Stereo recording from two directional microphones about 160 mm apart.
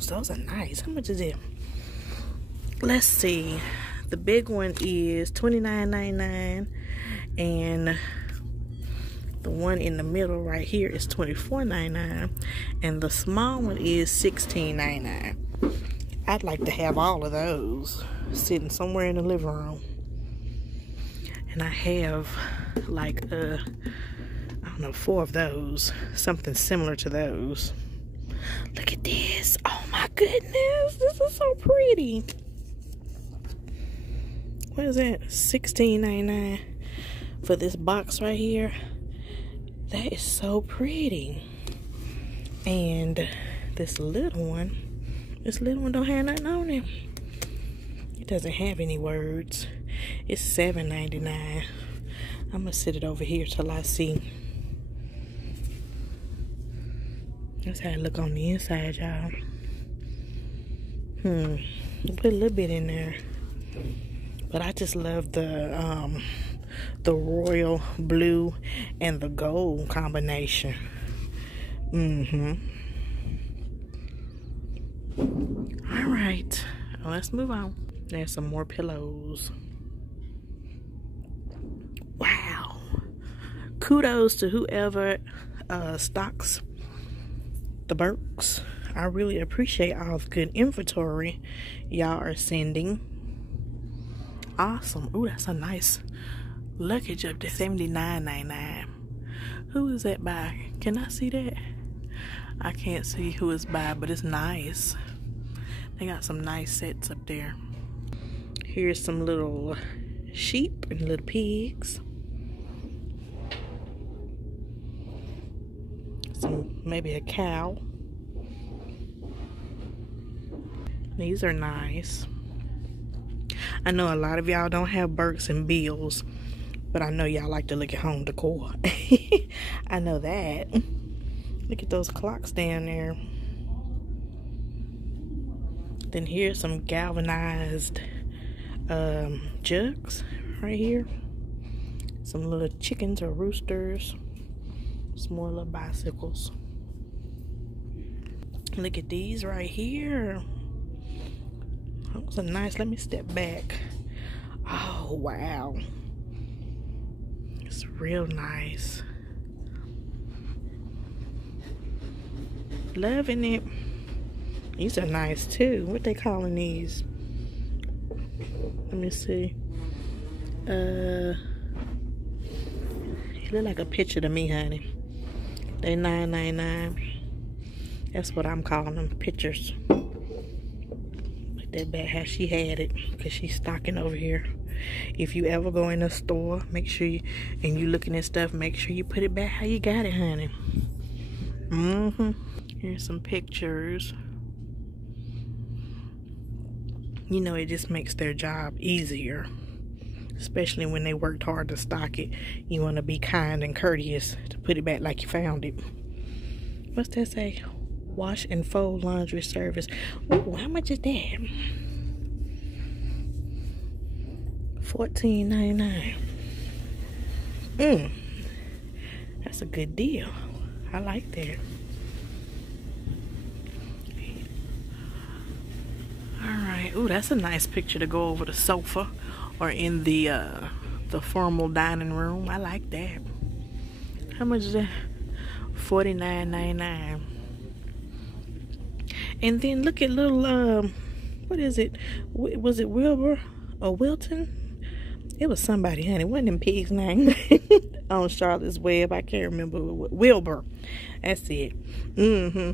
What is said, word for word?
Those are nice. How much is it? Let's see. The big one is twenty-nine ninety-nine, and the one in the middle right here is twenty-four ninety-nine, and the small one is sixteen ninety-nine. I'd like to have all of those sitting somewhere in the living room. And I have like uh I don't know, four of those, something similar to those. Look at this. Oh my goodness, this is so pretty. What is that? sixteen ninety-nine for this box right here. That is so pretty. And this little one, this little one don't have nothing on it. It doesn't have any words. It's seven ninety-nine. I'm gonna sit it over here till I see. That's how it look on the inside, y'all. Hmm. Put a little bit in there. But I just love the um the royal blue and the gold combination. Mm-hmm. All right. Well, let's move on. There's some more pillows. Wow. Kudos to whoever uh, stocks the Burks. I really appreciate all the good inventory y'all are sending. Awesome. Ooh, that's a nice luggage up to seventy-nine ninety-nine. Who is that by? Can I see that? I can't see who it's by, but it's nice. They got some nice sets up there. Here's some little sheep and little pigs. Some, maybe a cow. These are nice. I know a lot of y'all don't have Burks and Bills, but I know y'all like to look at home decor. I know that. Look at those clocks down there. Then here's some galvanized um, jugs right here. Some little chickens or roosters. Some more little bicycles. Look at these right here. Those are nice. Let me step back. Oh, wow. It's real nice. Loving it. These are nice too. What they calling these? Let me see. Uh, you look like a picture to me, honey. They nine ninety-nine. That's what I'm calling them, pictures. Like that bad how she had it, because she's stocking over here. If you ever go in a store, make sure you, and you looking at stuff, make sure you put it back how you got it, honey. Mm-hmm. Here's some pictures. You know, it just makes their job easier. Especially when they worked hard to stock it. You want to be kind and courteous to put it back like you found it. What's that say? Wash and fold laundry service. Ooh, how much is that? fourteen ninety-nine. Mm. That's a good deal. I like that. Alright. Ooh, that's a nice picture to go over the sofa or in the uh, the formal dining room. I like that. How much is that? forty-nine ninety-nine. And then look at little, um, what is it? W was it Wilbur or Wilton? It was somebody, honey. Wasn't them pigs' name on Charlotte's Web? I can't remember. Wilbur. That's it. Mm-hmm.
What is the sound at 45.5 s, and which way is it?
Speech, 5° right (ahead or behind).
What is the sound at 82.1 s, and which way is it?
Whispering, 20° left (ahead or behind).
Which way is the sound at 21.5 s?
5° left (ahead or behind).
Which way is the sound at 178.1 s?
5° right (ahead or behind).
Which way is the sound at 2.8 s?
10° left (ahead or behind).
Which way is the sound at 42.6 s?
5° left (ahead or behind).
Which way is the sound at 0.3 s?
5° right (ahead or behind).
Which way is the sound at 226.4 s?
5° right (ahead or behind).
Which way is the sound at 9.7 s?
10° right (ahead or behind).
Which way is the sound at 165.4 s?
10° left (ahead or behind).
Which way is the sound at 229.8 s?
Centre (ahead or behind).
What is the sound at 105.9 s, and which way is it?
Speech, 10° right (ahead or behind).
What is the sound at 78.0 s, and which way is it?
Speech, centre (ahead or behind).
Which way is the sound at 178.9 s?
15° left (ahead or behind).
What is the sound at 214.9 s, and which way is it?
A woman's voice, 10° left (ahead or behind).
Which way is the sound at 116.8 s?
5° right (ahead or behind).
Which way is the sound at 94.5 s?
20° left (ahead or behind).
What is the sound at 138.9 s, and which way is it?
Speech, centre (ahead or behind).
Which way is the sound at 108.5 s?
5° right (ahead or behind).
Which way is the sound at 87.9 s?
15° left (ahead or behind).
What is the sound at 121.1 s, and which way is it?
Speech, 10° right (ahead or behind).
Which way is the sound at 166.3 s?
20° left (ahead or behind).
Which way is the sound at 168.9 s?
30° left (ahead or behind).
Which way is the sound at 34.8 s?
20° right (ahead or behind).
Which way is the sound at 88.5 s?
5° left (ahead or behind).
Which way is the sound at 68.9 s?
10° left (ahead or behind).